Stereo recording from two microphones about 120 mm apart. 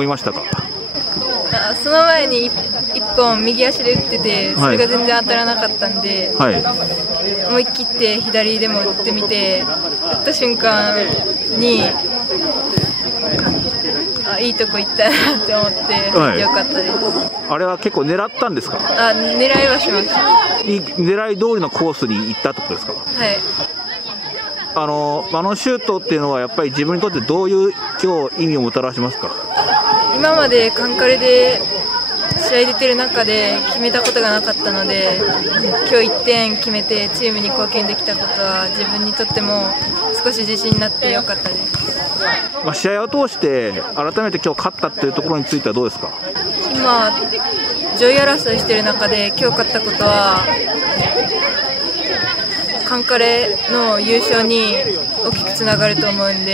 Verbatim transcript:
いましたか？その前にいっぽん右足で打ってて、それが全然当たらなかったんで、はい、思い切って左でも打ってみて、打った瞬間にあいいとこ行ったなって思って、はい、よかったです。あれは結構狙ったんですか？あ、狙いはしました。狙い通りのコースに行ったってことですか？はい。あのあのシュートっていうのはやっぱり自分にとってどういう今日意味をもたらしますか？今までカンカレで試合出てる中で決めたことがなかったので、今日いってん決めてチームに貢献できたことは自分にとっても少し自信になってよかったです。まあ、試合を通して改めて今日勝ったっていうところについてはどうですか？今上位争いしている中で今日勝ったことはカンカレの優勝に大きくつながると思うんで、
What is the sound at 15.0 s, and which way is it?
Speech, centre (ahead or behind).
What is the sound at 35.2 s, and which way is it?
Speech, 40° right (ahead or behind).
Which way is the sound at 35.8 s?
Centre (ahead or behind).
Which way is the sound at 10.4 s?
5° left (ahead or behind).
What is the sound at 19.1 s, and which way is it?
Speech, 40° right (ahead or behind).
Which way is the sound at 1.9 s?
5° left (ahead or behind).